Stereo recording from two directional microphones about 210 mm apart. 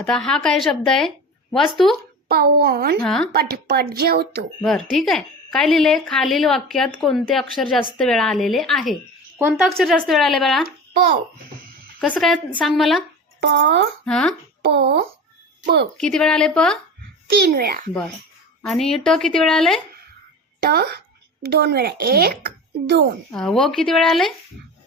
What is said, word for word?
आता हा काय शब्द आहे? वाच तू. पवन पटपट जेवतो. बर, ठीक आहे. काय लिहिलंय? खालील वाक्यात कोणते अक्षर जास्त वेळा आलेले आहे? कोणतं अक्षर जास्त वेळा आले बाळा? प. कसं काय सांग मला? प हा प प किती वेळा आले? प तीन वेळा. बर. आणि ट किती वेळा आले? ट दोन वेळा. एक दोन. व किती वेळा आले?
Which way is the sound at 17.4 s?
50° right (ahead or behind).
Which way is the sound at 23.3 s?
5° left (ahead or behind).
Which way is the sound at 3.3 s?
45° right (ahead or behind).